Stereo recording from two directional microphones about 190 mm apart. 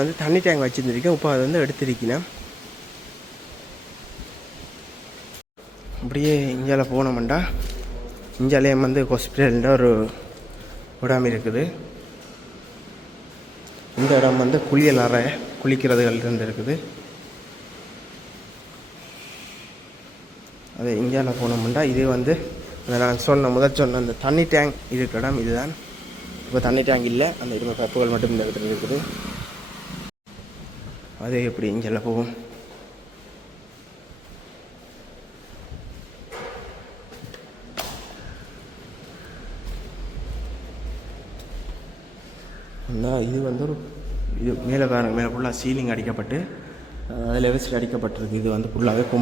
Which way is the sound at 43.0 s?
25° right (ahead or behind).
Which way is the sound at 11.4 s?
5° right (ahead or behind).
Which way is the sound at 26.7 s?
30° right (ahead or behind).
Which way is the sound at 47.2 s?
30° right (ahead or behind).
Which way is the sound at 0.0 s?
10° right (ahead or behind).